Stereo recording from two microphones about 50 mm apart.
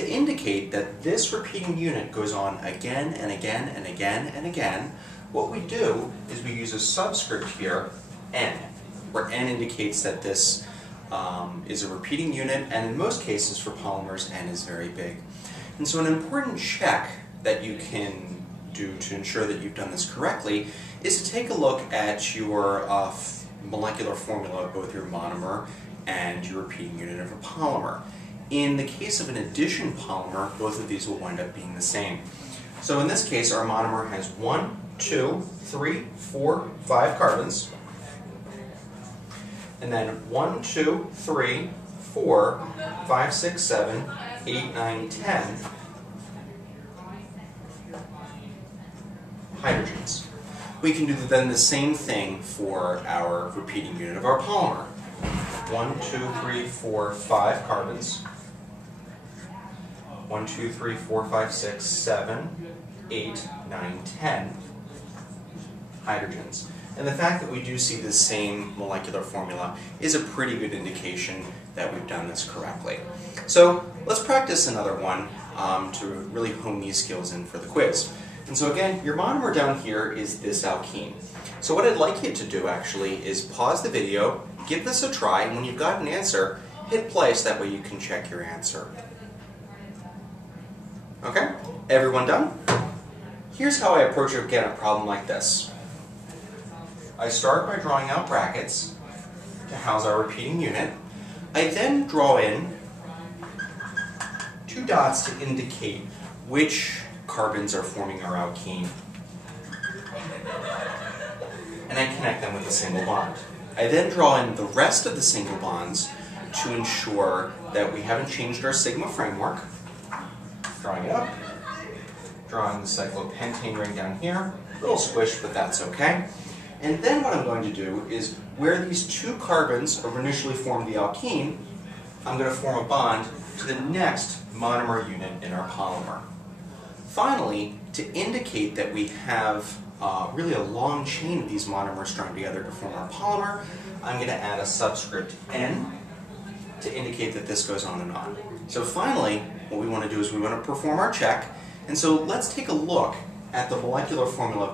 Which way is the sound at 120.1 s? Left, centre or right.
Centre.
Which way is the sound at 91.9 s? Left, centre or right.
Centre.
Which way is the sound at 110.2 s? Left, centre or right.
Centre.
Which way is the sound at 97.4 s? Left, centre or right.
Centre.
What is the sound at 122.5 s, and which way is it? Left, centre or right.
Speech, centre.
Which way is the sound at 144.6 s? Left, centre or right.
Left.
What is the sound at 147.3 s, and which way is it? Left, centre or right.
Speech, centre.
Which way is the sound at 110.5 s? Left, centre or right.
Centre.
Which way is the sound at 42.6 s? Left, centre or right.
Centre.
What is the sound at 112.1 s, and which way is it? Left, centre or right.
Speech, centre.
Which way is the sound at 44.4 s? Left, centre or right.
Centre.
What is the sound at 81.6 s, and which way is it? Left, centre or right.
Speech, centre.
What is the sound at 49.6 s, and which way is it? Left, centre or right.
Speech, centre.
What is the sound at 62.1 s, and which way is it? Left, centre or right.
Speech, centre.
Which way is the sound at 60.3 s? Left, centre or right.
Centre.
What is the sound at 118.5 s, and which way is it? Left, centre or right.
Speech, centre.